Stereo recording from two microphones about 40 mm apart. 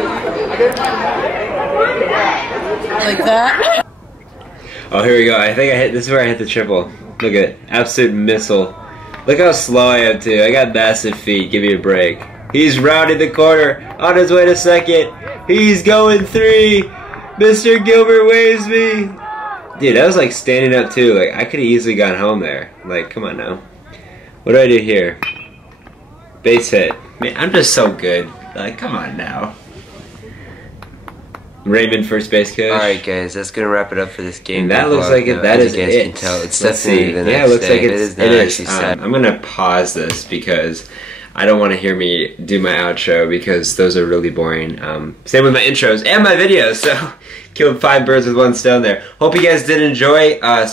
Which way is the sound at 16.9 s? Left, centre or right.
Centre.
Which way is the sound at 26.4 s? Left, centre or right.
Centre.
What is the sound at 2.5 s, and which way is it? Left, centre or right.
Speech, centre.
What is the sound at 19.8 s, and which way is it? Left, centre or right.
Speech, left.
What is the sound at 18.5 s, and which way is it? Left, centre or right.
Speech, centre.